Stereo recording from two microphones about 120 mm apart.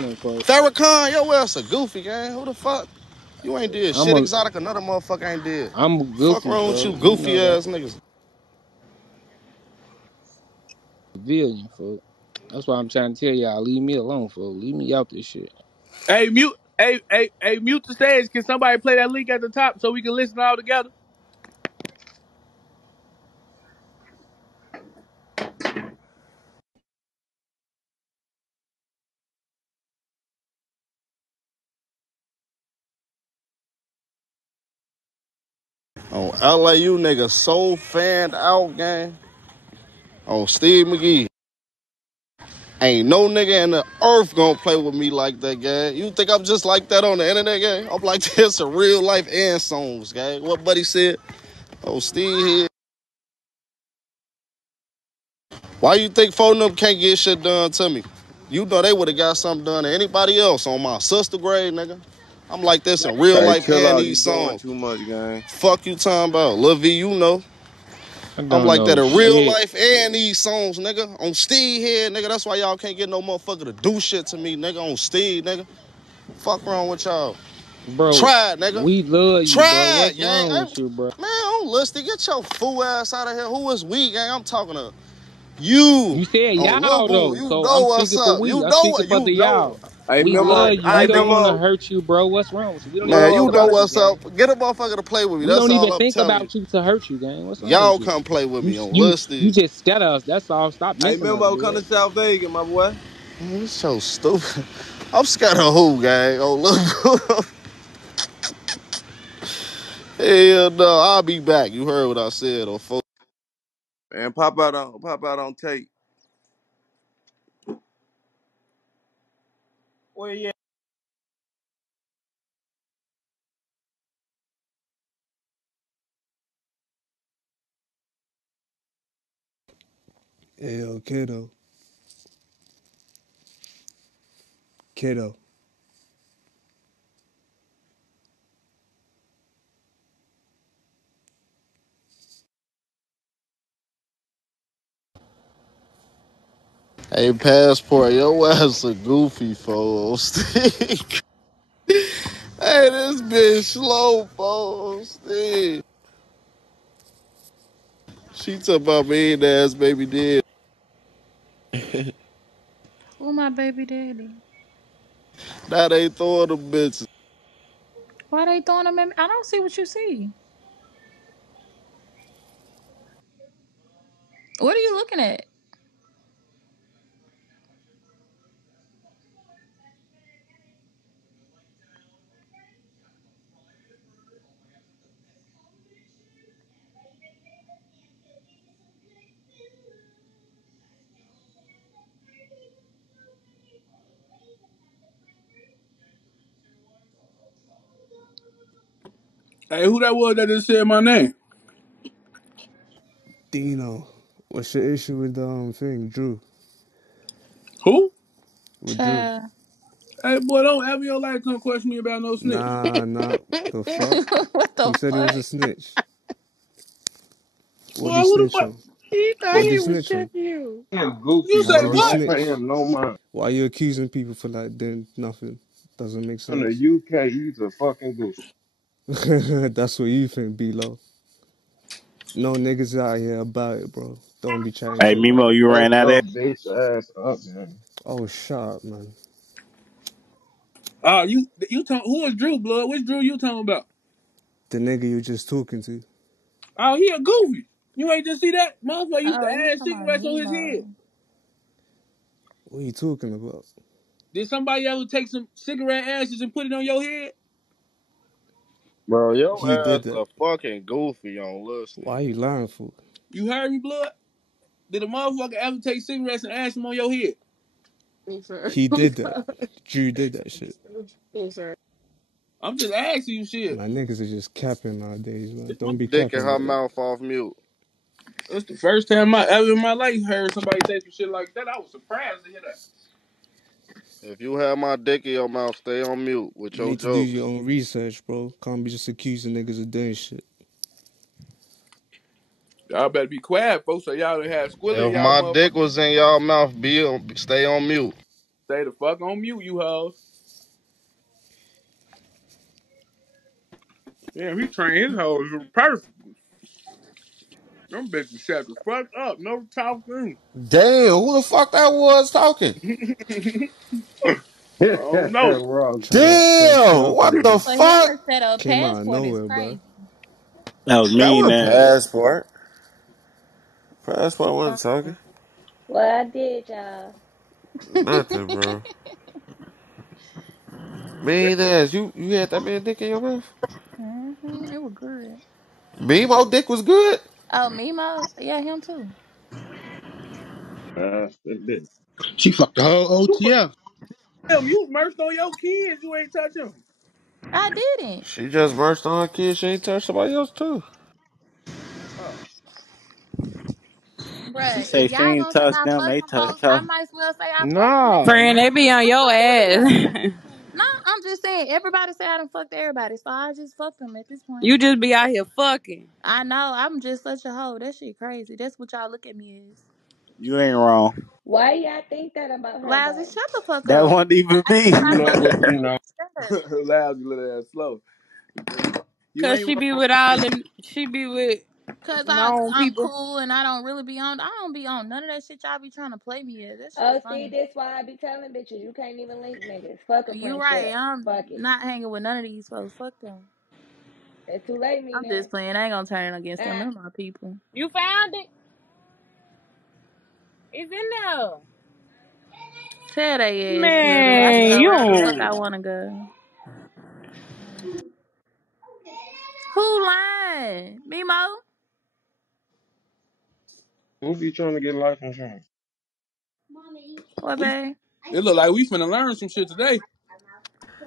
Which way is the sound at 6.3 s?
5° right (ahead or behind).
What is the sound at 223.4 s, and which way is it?
Speech, 40° right (ahead or behind).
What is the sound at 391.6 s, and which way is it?
A woman's voice, 25° right (ahead or behind).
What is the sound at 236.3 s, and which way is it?
Speech, 30° left (ahead or behind).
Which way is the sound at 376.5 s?
25° left (ahead or behind).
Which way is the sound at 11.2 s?
40° right (ahead or behind).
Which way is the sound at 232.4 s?
35° right (ahead or behind).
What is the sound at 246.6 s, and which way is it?
Speech, 15° left (ahead or behind).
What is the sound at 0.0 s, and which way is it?
Speech, 5° right (ahead or behind).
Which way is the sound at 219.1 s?
15° right (ahead or behind).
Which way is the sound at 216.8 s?
30° right (ahead or behind).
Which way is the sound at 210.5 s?
15° left (ahead or behind).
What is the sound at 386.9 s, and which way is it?
A woman's voice, 65° left (ahead or behind).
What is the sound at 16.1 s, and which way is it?
A man's voice, 10° left (ahead or behind).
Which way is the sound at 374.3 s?
25° left (ahead or behind).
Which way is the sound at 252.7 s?
30° right (ahead or behind).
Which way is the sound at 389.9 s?
80° left.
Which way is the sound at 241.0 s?
15° left (ahead or behind).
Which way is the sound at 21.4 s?
10° left (ahead or behind).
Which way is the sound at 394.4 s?
90° left.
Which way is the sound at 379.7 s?
5° right (ahead or behind).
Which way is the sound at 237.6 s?
30° right (ahead or behind).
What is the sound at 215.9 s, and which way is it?
Owl, 10° right (ahead or behind).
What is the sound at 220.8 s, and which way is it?
A man's voice, 25° left (ahead or behind).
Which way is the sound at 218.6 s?
Centre (ahead or behind).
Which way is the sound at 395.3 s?
20° right (ahead or behind).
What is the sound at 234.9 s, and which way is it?
Speech, 5° right (ahead or behind).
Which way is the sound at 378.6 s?
25° left (ahead or behind).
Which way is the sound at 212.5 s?
25° right (ahead or behind).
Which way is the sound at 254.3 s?
10° left (ahead or behind).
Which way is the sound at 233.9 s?
35° right (ahead or behind).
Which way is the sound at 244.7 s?
25° right (ahead or behind).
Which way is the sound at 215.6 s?
30° right (ahead or behind).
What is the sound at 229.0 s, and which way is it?
Speech, 40° right (ahead or behind).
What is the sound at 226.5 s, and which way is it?
A man's voice, 25° left (ahead or behind).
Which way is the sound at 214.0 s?
40° right (ahead or behind).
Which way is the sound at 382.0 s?
35° right (ahead or behind).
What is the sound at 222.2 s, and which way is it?
A man's voice, 25° left (ahead or behind).